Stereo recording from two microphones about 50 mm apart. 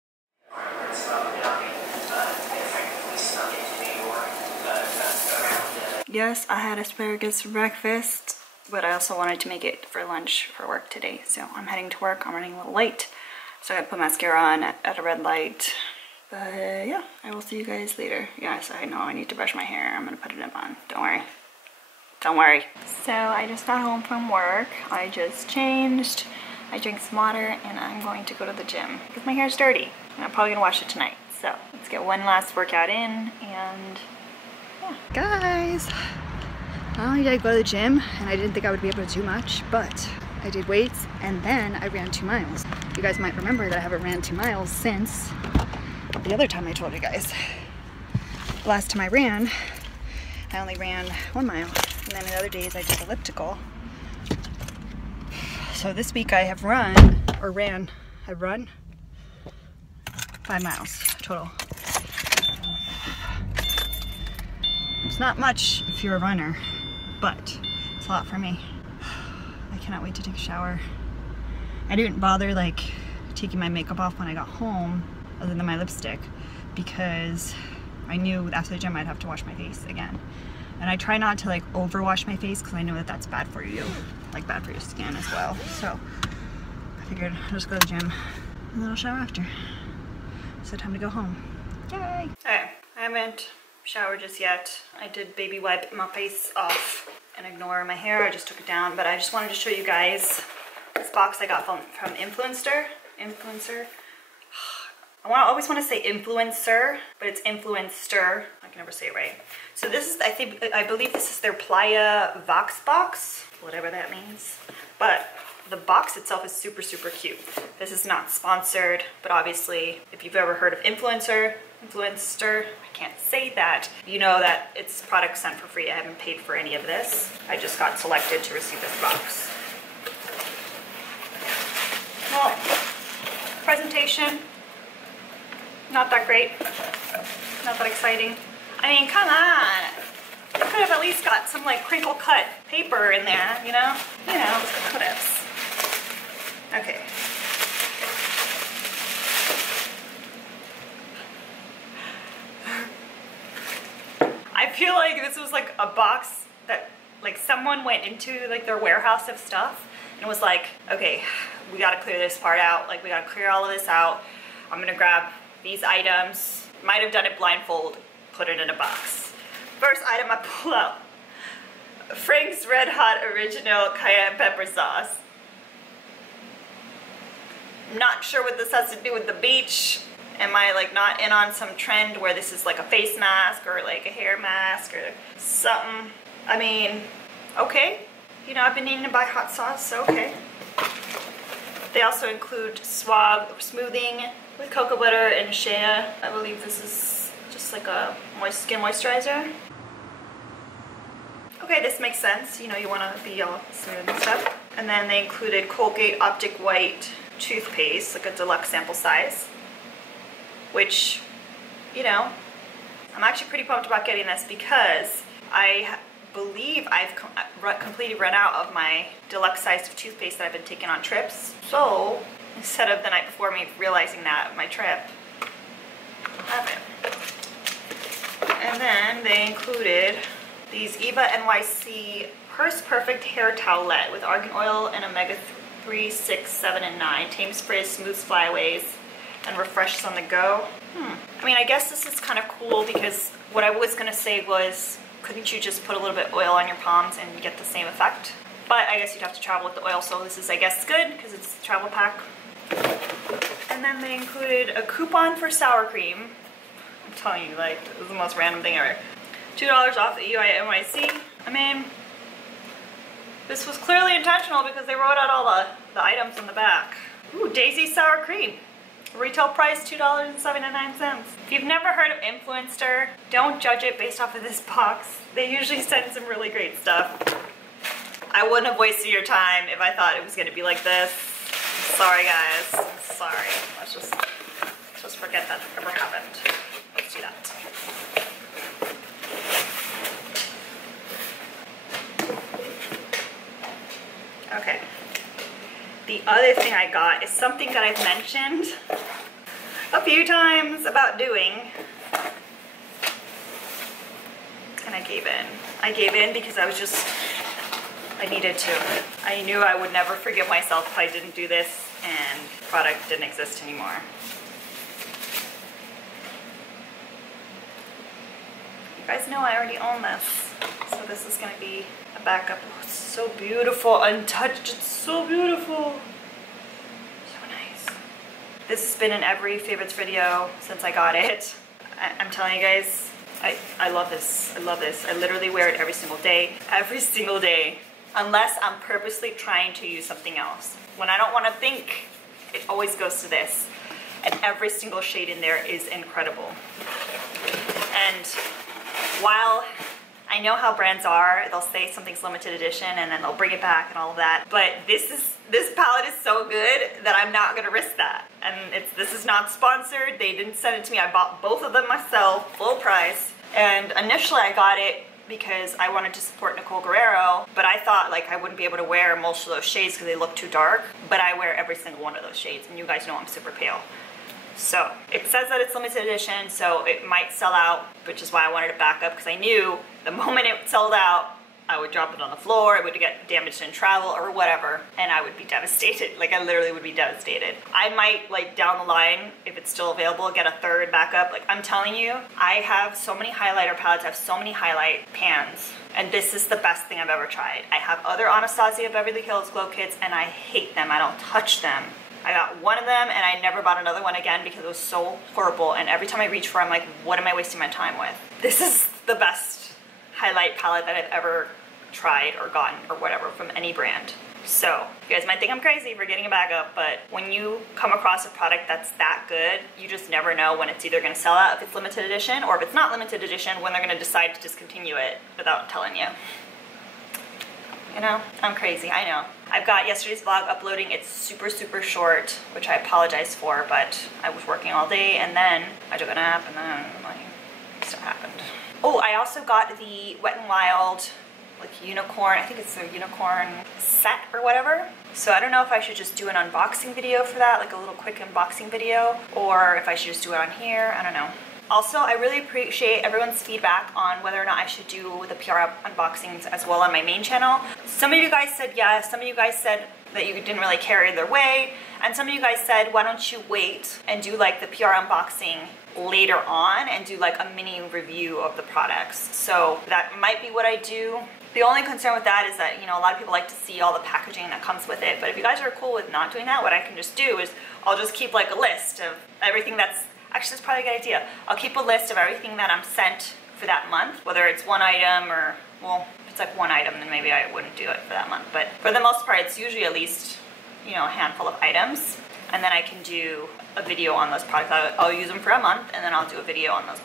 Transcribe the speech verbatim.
Yes, I had asparagus for breakfast, but I also wanted to make it for lunch for work today. So I'm heading to work. I'm running a little late, so I put mascara on at, at a red light. But uh, yeah, I will see you guys later. Yes, I know I need to brush my hair. I'm gonna put it in on. Don't worry. Don't worry. So I just got home from work. I just changed. I drank some water, and I'm going to go to the gym because my hair's dirty. And I'm probably gonna wash it tonight. So let's get one last workout in, and yeah. Guys, not only did I go to the gym, and I didn't think I would be able to do much, but I did weights, and then I ran two miles. You guys might remember that I haven't ran two miles since the other time I told you guys. Last time I ran, I only ran one mile, and then the other days I did elliptical. So this week I have run, or ran, I've run five miles total. It's not much if you're a runner, but it's a lot for me. I cannot wait to take a shower. I didn't bother like taking my makeup off when I got home, other than my lipstick, because I knew after the gym I'd have to wash my face again. And I try not to like over wash my face because I know that that's bad for you, like bad for your skin as well. So I figured I'll just go to the gym and then I'll shower after. So time to go home. Yay! Okay, I haven't showered just yet. I did baby wipe my face off and ignore my hair. I just took it down, but I just wanted to show you guys this box I got from, from Influencer. Influencer. I want, always want to say influencer, but it's Influencer. I can never say it right. So this is, I think, I believe this is their Playa Vox box, whatever that means. But the box itself is super, super cute. This is not sponsored, but obviously, if you've ever heard of Influencer, Influencer, I can't say that, you know that it's product sent for free. I haven't paid for any of this. I just got selected to receive this box. Well, presentation, not that great, not that exciting. I mean, come on. I could have at least got some like crinkle cut paper in there, you know? You know, what else? Okay. I feel like this was like a box that like someone went into like their warehouse of stuff and was like, okay, we gotta clear this part out. Like we gotta clear all of this out. I'm gonna grab these items. Might have done it blindfold, put it in a box. First item I pull out, Frank's Red Hot Original Cayenne Pepper Sauce. I'm not sure what this has to do with the beach. Am I like not in on some trend where this is like a face mask or like a hair mask or something? I mean, okay. You know, I've been needing to buy hot sauce, so okay. They also include Suave Smoothing with cocoa butter and shea. I believe this is just like a moist skin moisturizer. Okay, this makes sense. You know, you want to be all smooth and stuff. And then they included Colgate Optic White toothpaste, like a deluxe sample size. Which, you know, I'm actually pretty pumped about getting this because I believe I've com completely run out of my deluxe size of toothpaste that I've been taking on trips. So instead of the night before me realizing that my trip, I have it. And then they included these Eva N Y C Purse Perfect Hair Towelette with argan oil and omega three, six, seven, and nine. Tames frizz, smooths flyaways, and refreshes on the go. Hmm. I mean, I guess this is kind of cool because what I was gonna say was, couldn't you just put a little bit of oil on your palms and get the same effect? But I guess you'd have to travel with the oil, so this is, I guess, good because it's a travel pack. And then they included a coupon for sour cream, I'm telling you, like, this is the most random thing ever. two dollars off the E Y N Y C. I mean, this was clearly intentional because they wrote out all the, the items in the back. Ooh, Daisy Sour Cream. Retail price two dollars and seventy-nine cents. If you've never heard of Influenster, don't judge it based off of this box. They usually send some really great stuff. I wouldn't have wasted your time if I thought it was gonna be like this. I'm sorry guys, I'm sorry. Let's just, let's just forget that ever happened. Let's do that. Okay. The other thing I got is something that I've mentioned a few times about doing, and I gave in. I gave in because I was just, I needed to. I knew I would never forgive myself if I didn't do this and the product didn't exist anymore. You guys know I already own this, so this is gonna be a backup. Oh, it's so beautiful, untouched, it's so beautiful. So nice. This has been in every favorites video since I got it. I I'm telling you guys, I, I love this, I love this. I literally wear it every single day, every single day, unless I'm purposely trying to use something else. When I don't wanna think, it always goes to this. And every single shade in there is incredible. And while I know how brands are, they'll say something's limited edition and then they'll bring it back and all of that. But this is this palette is so good that I'm not gonna risk that. And it's this is not sponsored. They didn't send it to me. I bought both of them myself, full price. And initially I got it because I wanted to support Nicole Guerrero, but I thought like I wouldn't be able to wear most of those shades because they look too dark. But I wear every single one of those shades, and you guys know I'm super pale. So it says that it's limited edition, so it might sell out, which is why I wanted to back up, because I knew the moment it sold out, I would drop it on the floor, it would get damaged in travel or whatever, and I would be devastated. Like I literally would be devastated. I might, like down the line, if it's still available, get a third backup. Like I'm telling you, I have so many highlighter palettes, I have so many highlight pans, and this is the best thing I've ever tried. I have other Anastasia Beverly Hills Glow Kits, and I hate them, I don't touch them. I got one of them and I never bought another one again because it was so horrible, and every time I reach for it, I'm like, what am I wasting my time with? This is the best highlight palette that I've ever tried or gotten or whatever from any brand. So you guys might think I'm crazy for getting a backup, but when you come across a product that's that good, you just never know when it's either gonna sell out if it's limited edition, or if it's not limited edition, when they're gonna decide to discontinue it without telling you. You know, I'm crazy, I know. I've got yesterday's vlog uploading. It's super, super short, which I apologize for, but I was working all day and then I took a nap and then like, stuff happened. Oh, I also got the Wet n Wild, like unicorn, I think it's the unicorn set or whatever. So I don't know if I should just do an unboxing video for that, like a little quick unboxing video, or if I should just do it on here, I don't know. Also, I really appreciate everyone's feedback on whether or not I should do the P R unboxings as well on my main channel. Some of you guys said yes, some of you guys said that you didn't really care either way, and some of you guys said, why don't you wait and do like the P R unboxing later on and do like a mini review of the products. So that might be what I do. The only concern with that is that, you know, a lot of people like to see all the packaging that comes with it, but if you guys are cool with not doing that, what I can just do is I'll just keep like a list of everything that's actually, that's probably a good idea. I'll keep a list of everything that I'm sent for that month, whether it's one item or, well, if it's like one item, then maybe I wouldn't do it for that month. But for the most part, it's usually at least, you know, a handful of items. And then I can do a video on those products. I'll, I'll use them for a month, and then I'll do a video on those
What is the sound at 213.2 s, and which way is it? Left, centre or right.
A woman's voice, centre.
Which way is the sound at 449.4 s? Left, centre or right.
Left.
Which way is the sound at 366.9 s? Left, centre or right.
Centre.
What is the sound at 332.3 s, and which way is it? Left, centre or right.
A woman's voice, centre.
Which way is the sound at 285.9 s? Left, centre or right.
Centre.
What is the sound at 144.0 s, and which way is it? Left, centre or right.
A woman's voice, centre.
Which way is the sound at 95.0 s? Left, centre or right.
Centre.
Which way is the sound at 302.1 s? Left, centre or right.
Centre.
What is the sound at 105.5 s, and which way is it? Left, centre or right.
Speech, centre.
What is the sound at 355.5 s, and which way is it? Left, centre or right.
A woman's voice, centre.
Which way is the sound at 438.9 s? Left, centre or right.
Centre.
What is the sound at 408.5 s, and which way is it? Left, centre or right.
A woman's voice, centre.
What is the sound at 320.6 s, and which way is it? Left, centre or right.
Chopping, centre.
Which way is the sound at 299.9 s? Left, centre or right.
Centre.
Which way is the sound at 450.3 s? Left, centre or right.
Left.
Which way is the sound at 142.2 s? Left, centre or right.
Centre.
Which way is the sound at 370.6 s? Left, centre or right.
Left.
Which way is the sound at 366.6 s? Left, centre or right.
Left.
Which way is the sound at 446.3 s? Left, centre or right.
Centre.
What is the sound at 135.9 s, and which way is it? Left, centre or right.
A woman's voice, centre.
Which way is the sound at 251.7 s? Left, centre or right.
Left.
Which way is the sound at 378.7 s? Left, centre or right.
Centre.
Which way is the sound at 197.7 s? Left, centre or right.
Left.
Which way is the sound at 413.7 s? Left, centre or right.
Centre.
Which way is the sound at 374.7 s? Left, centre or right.
Left.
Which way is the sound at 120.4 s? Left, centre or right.
Left.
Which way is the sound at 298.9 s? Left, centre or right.
Centre.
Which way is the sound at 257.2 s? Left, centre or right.
Centre.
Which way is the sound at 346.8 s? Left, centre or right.
Left.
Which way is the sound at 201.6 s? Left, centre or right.
Centre.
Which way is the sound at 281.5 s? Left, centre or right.
Centre.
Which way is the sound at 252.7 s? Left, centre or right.
Centre.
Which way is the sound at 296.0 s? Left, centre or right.
Centre.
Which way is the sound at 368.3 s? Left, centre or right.
Left.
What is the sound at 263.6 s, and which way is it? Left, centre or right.
A woman's voice, centre.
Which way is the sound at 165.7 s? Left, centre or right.
Centre.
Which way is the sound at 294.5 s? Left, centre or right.
Left.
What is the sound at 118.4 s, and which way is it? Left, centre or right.
Speech, centre.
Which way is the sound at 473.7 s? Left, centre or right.
Centre.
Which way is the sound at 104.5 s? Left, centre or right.
Centre.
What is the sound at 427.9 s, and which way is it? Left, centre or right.
A woman's voice, centre.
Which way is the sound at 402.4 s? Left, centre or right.
Centre.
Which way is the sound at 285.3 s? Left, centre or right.
Centre.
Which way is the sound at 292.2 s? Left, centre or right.
Left.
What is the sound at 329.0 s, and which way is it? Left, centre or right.
Speech, centre.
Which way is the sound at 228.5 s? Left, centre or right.
Centre.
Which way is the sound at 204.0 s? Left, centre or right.
Centre.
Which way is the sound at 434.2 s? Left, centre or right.
Left.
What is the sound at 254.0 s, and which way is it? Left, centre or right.
A woman's voice, centre.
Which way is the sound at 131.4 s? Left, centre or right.
Centre.